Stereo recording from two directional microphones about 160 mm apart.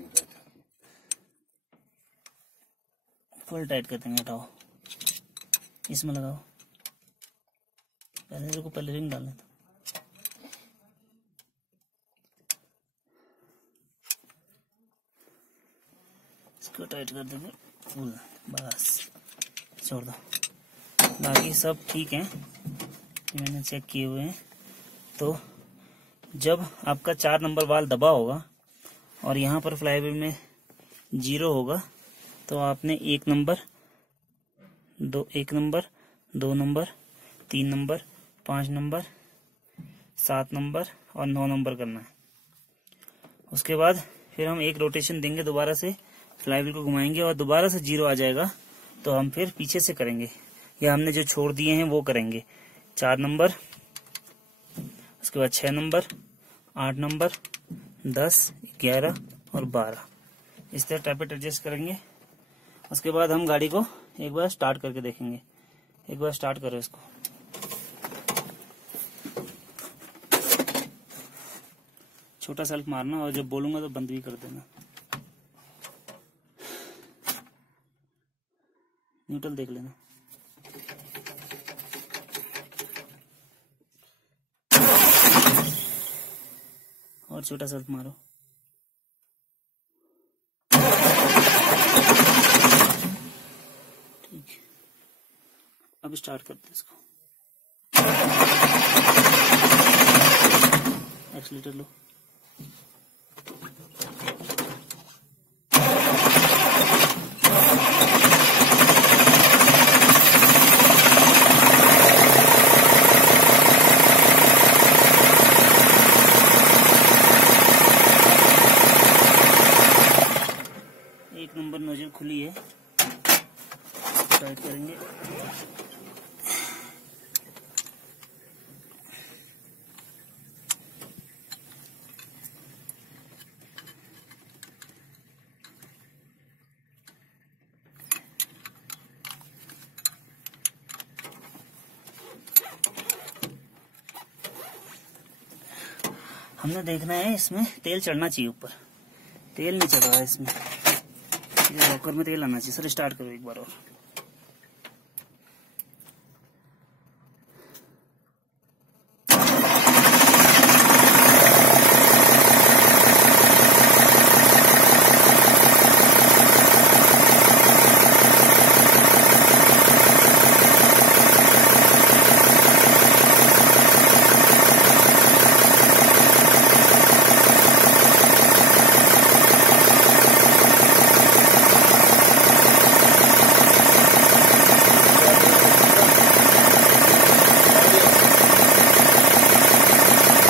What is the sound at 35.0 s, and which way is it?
Speech, 10° right (ahead or behind).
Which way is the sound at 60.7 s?
5° right (ahead or behind).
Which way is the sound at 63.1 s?
Centre (ahead or behind).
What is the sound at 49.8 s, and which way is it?
Speech, 15° right (ahead or behind).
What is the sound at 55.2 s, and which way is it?
Speech, centre (ahead or behind).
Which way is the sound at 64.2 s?
15° left (ahead or behind).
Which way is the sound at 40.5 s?
5° right (ahead or behind).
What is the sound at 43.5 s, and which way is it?
A man's voice, 5° right (ahead or behind).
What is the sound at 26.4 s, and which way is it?
A man's voice, centre (ahead or behind).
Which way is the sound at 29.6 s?
5° right (ahead or behind).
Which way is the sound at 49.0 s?
Centre (ahead or behind).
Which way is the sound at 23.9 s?
Centre (ahead or behind).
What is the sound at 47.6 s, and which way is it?
Speech, 15° right (ahead or behind).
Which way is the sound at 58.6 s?
15° right (ahead or behind).